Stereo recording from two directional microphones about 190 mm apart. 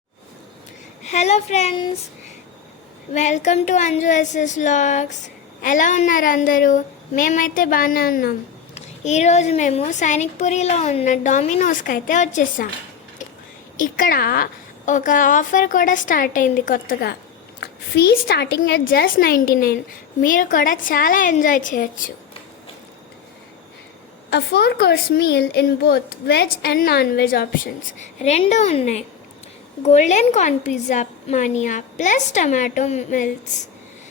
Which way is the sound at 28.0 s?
35° left (ahead or behind).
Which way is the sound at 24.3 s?
60° left (ahead or behind).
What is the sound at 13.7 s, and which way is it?
A woman's voice, 45° left (ahead or behind).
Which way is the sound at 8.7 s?
35° left (ahead or behind).